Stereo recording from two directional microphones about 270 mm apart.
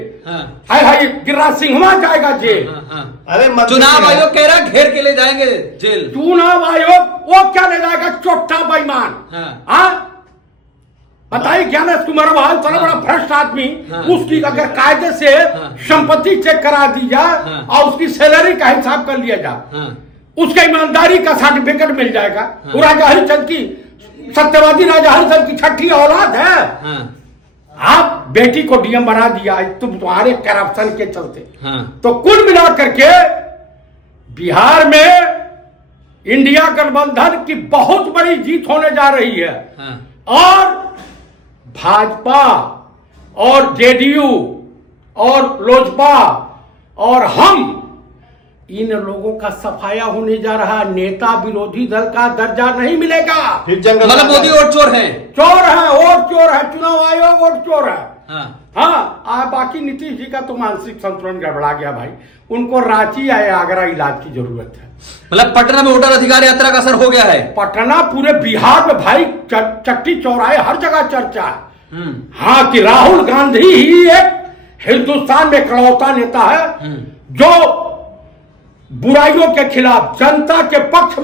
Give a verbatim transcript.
हाय हाय गिरिराज सिंह जाएगा जेल। अरे चुनाव आयोग कह रहा घेर के ले जाएंगे जेल। चुनाव आयोग वो क्या ले जाएगा, चोट्टा बेईमान। हाँ बताइए, ज्ञानेश कुमार बहाल बड़ा बड़ा भ्रष्ट आदमी, उसकी अगर कायदे से संपत्ति चेक करा दी जाए और उसकी सैलरी का हिसाब कर लिया जाए, उसके ईमानदारी का सर्टिफिकेट मिल जाएगा। वो राजा हरिचंद की, सत्यवादी राजा हरिचंद की छठी औलाद है। आप बेटी को डीएम बना दिया तुम तुम्हारे करप्शन के चलते। तो कुल मिलाकर के बिहार में इंडिया गठबंधन की बहुत बड़ी जीत होने जा रही है। और भाजपा और जेडीयू और लोजपा और हम इन लोगों का सफाया होने जा रहा। नेता विरोधी दल का दर्जा नहीं मिलेगा। मतलब मोदी और चोर है, चोर है और चोर है, चुनाव आयोग और चोर है। हाँ, हाँ बाकी नीतीश जी का तो मानसिक संतुलन गड़बड़ा गया भाई। उनको रांची या आगरा इलाज की जरूरत है। मतलब पटना में वोटर अधिकार यात्रा का असर हो गया है। पटना पूरे बिहार में भाई चट्टी चौराहे हर जगह चर्चा है। हाँ कि राहुल गांधी ही एक हिंदुस्तान में इकलौता नेता है जो बुराइयों के खिलाफ जनता के पक्ष में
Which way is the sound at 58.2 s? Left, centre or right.
Right.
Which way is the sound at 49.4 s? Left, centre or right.
Centre.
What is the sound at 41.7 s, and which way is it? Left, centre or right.
A man's voice, centre.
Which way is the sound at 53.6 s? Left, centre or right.
Left.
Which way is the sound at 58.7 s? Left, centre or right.
Centre.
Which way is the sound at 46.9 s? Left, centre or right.
Centre.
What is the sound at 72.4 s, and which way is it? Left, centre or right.
Speech, centre.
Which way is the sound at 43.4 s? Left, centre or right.
Centre.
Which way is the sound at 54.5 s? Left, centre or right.
Centre.